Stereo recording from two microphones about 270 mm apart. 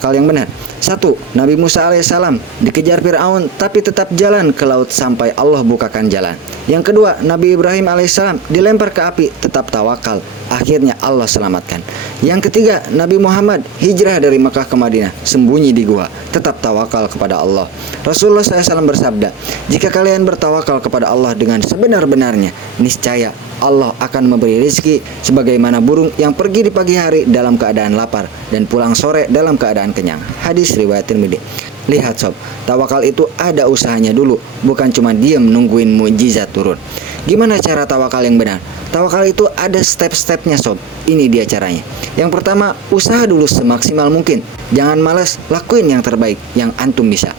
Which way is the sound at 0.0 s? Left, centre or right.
Right.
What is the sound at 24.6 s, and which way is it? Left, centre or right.
Speech, right.